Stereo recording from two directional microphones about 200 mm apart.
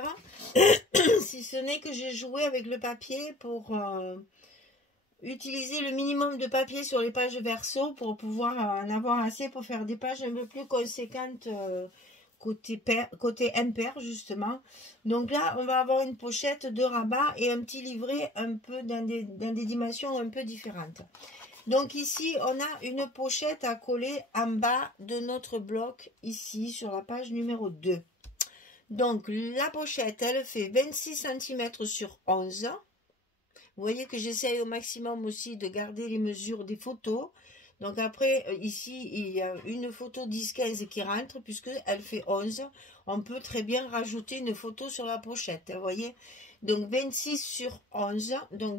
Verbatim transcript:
si ce n'est que j'ai joué avec le papier pour euh, utiliser le minimum de papier sur les pages verso pour pouvoir en avoir assez pour faire des pages un peu plus conséquentes euh, côté, pair, côté impair justement. Donc là on va avoir une pochette de rabat et un petit livret un peu dans des, dans des dimensions un peu différentes. Donc ici on a une pochette à coller en bas de notre bloc ici sur la page numéro deux. Donc la pochette elle fait vingt-six centimètres sur onze. Vous voyez que j'essaye au maximum aussi de garder les mesures des photos. Donc après, ici, il y a une photo dix quinze qui rentre, puisqu'elle fait onze. On peut très bien rajouter une photo sur la pochette, vous voyez. Donc vingt-six sur onze, donc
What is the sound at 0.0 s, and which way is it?
Speech, 35° left (ahead or behind).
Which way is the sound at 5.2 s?
35° left (ahead or behind).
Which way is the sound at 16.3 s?
35° left (ahead or behind).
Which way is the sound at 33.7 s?
40° left (ahead or behind).